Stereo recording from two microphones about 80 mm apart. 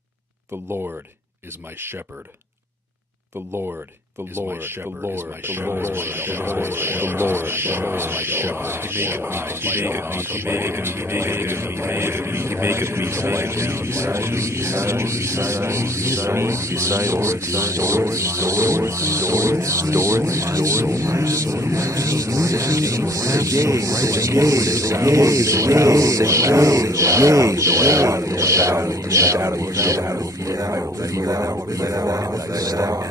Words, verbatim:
The Lord is my shepherd. The Lord, the Lord, the Lord, the Lord, the Lord, the Lord, He maketh me, He maketh me, He maketh me, He maketh me, He maketh me, He maketh me to lie down beside me, beside me, beside me, beside me, beside me, beside me, beside me, beside me,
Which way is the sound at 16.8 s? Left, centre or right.
Right.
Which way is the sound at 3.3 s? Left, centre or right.
Right.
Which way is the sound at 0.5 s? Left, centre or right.
Right.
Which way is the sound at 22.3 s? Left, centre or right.
Right.